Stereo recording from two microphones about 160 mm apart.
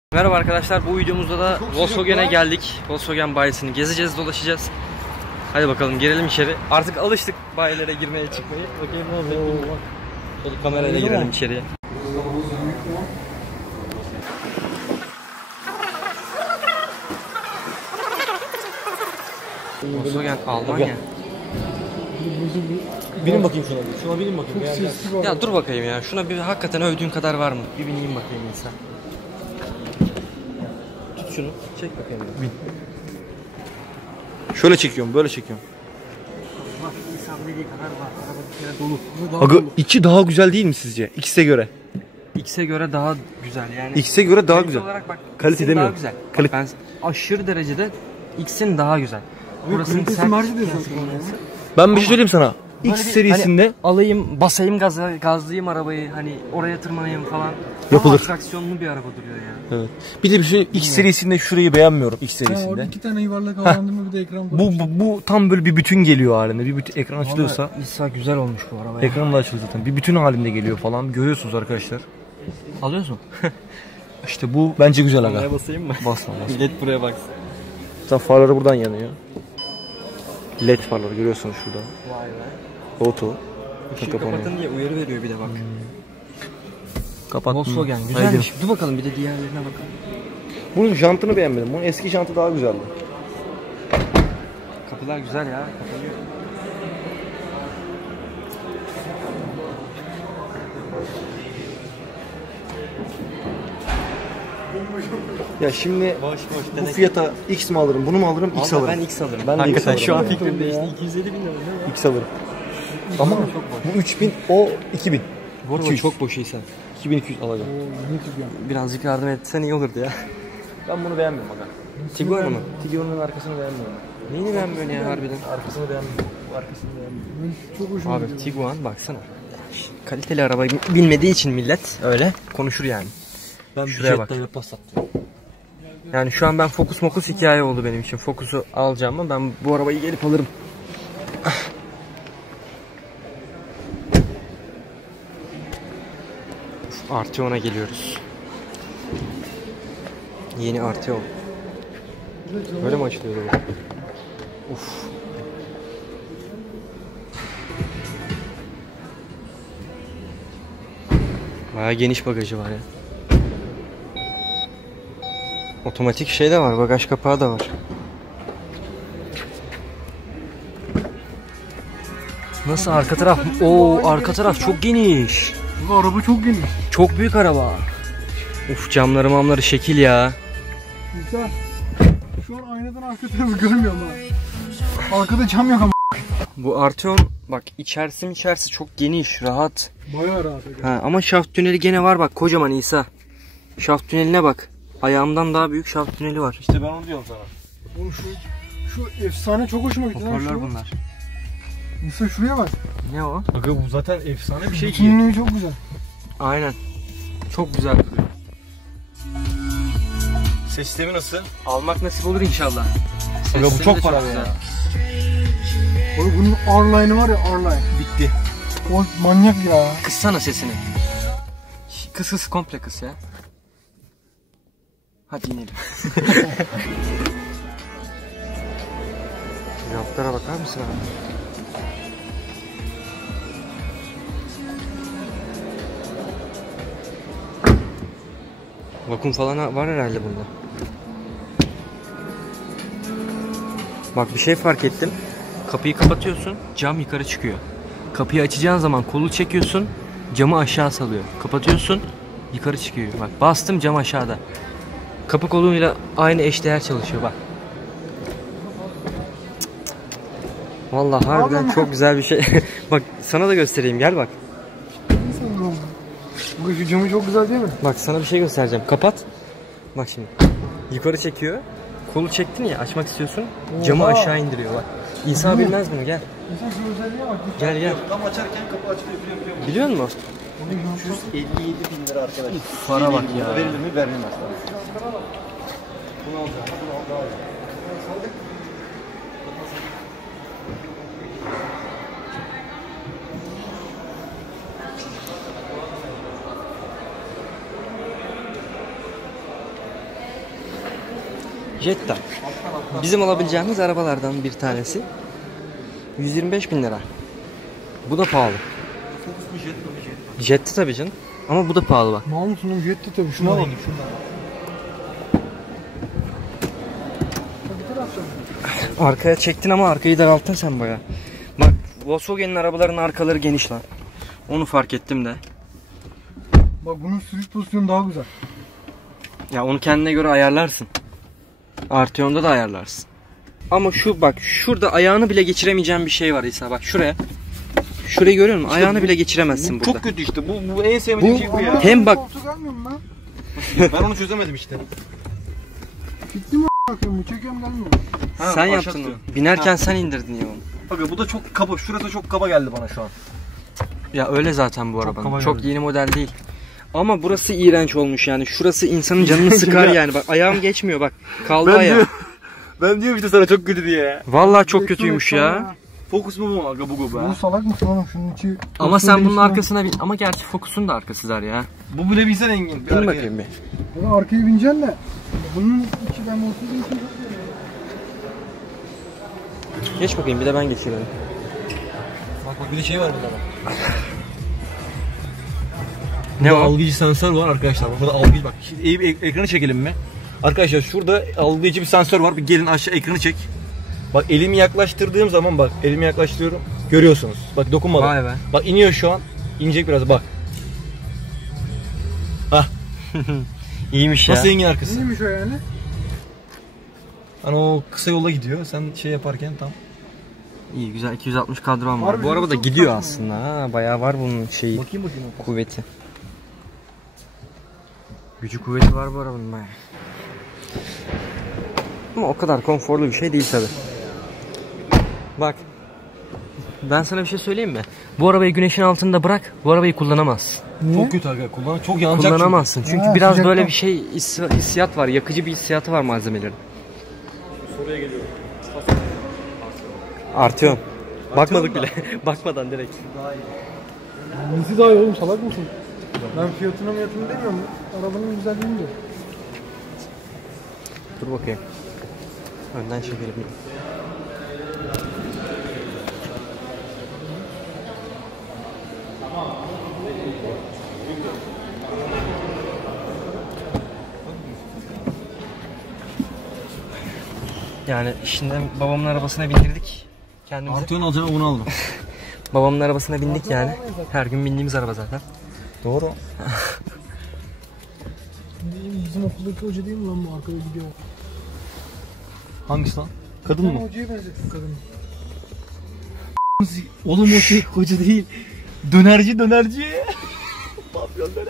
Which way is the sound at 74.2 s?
5° left (ahead or behind).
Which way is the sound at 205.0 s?
45° left (ahead or behind).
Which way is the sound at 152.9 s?
10° right (ahead or behind).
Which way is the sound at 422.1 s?
15° left (ahead or behind).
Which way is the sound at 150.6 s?
Centre (ahead or behind).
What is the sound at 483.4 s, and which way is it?
A man's voice, 45° right (ahead or behind).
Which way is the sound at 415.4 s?
10° left (ahead or behind).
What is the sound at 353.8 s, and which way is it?
Speech, 5° left (ahead or behind).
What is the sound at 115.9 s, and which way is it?
Speech, 50° left (ahead or behind).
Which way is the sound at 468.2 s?
5° right (ahead or behind).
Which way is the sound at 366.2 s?
15° right (ahead or behind).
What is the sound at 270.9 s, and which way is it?
A man's voice, 15° left (ahead or behind).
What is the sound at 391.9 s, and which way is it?
Speech, 60° right (ahead or behind).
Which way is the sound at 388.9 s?
70° right (ahead or behind).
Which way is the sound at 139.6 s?
10° left (ahead or behind).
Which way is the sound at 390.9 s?
45° right (ahead or behind).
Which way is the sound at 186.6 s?
20° right (ahead or behind).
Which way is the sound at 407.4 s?
80° right.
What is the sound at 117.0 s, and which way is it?
Speech, centre (ahead or behind).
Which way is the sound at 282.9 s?
15° left (ahead or behind).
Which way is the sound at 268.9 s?
35° left (ahead or behind).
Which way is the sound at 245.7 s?
Centre (ahead or behind).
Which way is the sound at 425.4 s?
20° left (ahead or behind).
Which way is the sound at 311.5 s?
20° left (ahead or behind).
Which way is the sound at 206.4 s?
20° right (ahead or behind).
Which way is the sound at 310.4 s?
5° left (ahead or behind).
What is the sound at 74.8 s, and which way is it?
A man's voice, 20° left (ahead or behind).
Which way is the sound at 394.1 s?
50° right (ahead or behind).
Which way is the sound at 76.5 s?
45° right (ahead or behind).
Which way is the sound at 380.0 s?
5° left (ahead or behind).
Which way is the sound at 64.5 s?
15° left (ahead or behind).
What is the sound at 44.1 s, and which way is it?
Speech, 15° left (ahead or behind).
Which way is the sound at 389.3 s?
50° right (ahead or behind).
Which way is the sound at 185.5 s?
25° left (ahead or behind).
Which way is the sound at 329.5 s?
10° right (ahead or behind).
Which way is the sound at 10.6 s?
35° left (ahead or behind).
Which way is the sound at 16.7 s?
10° left (ahead or behind).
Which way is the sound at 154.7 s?
5° right (ahead or behind).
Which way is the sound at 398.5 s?
50° right (ahead or behind).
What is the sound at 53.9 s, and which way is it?
A man's voice, 35° right (ahead or behind).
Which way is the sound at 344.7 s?
70° right (ahead or behind).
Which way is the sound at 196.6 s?
5° left (ahead or behind).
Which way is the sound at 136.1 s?
10° left (ahead or behind).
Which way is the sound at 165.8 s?
Centre (ahead or behind).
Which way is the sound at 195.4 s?
5° right (ahead or behind).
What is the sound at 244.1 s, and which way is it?
Speech, 15° left (ahead or behind).